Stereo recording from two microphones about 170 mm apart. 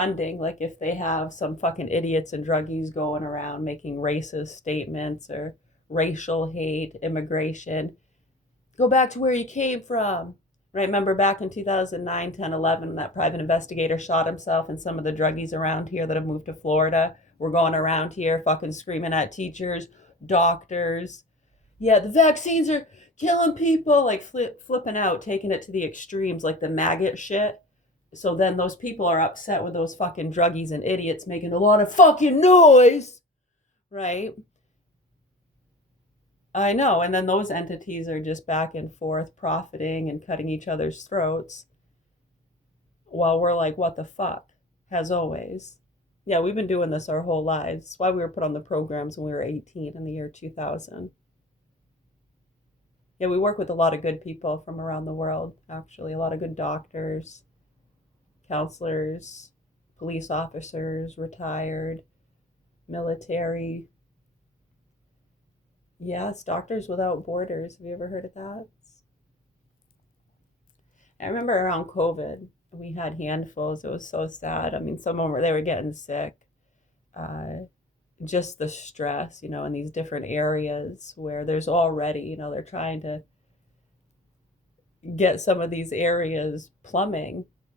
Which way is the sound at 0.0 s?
45° left (ahead or behind).